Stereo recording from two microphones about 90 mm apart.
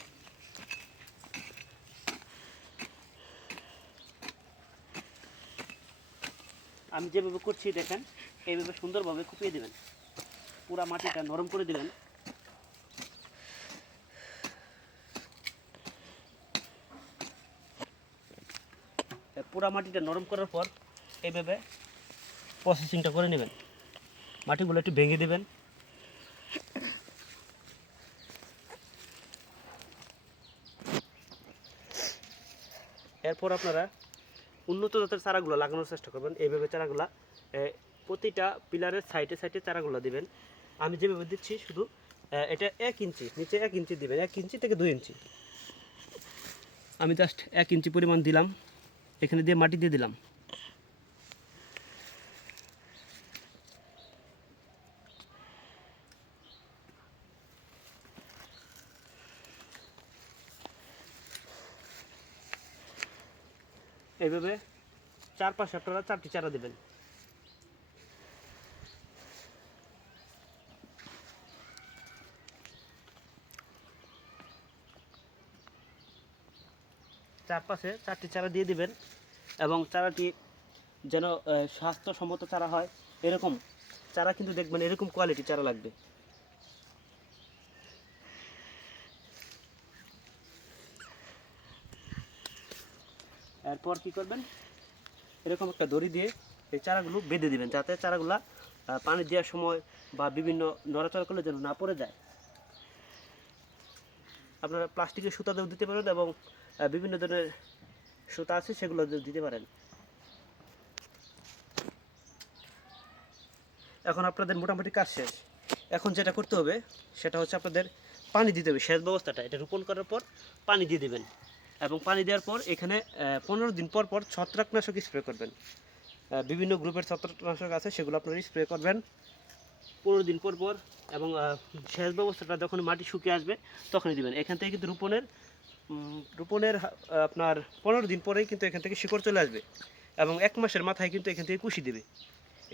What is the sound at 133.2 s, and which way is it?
Speech, 10° left (ahead or behind).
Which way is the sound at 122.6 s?
35° left (ahead or behind).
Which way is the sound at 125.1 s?
20° left (ahead or behind).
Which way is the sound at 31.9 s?
35° left (ahead or behind).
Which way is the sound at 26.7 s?
40° left (ahead or behind).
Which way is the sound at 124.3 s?
45° left (ahead or behind).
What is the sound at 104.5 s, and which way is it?
Speech, 35° left (ahead or behind).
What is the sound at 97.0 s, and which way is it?
Speech, 10° left (ahead or behind).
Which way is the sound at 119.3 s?
15° right (ahead or behind).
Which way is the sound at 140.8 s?
5° right (ahead or behind).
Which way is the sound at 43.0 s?
35° left (ahead or behind).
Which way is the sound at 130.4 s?
30° right (ahead or behind).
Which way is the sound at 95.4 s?
50° left (ahead or behind).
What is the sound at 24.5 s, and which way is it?
Speech, 65° left (ahead or behind).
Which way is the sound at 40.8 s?
30° right (ahead or behind).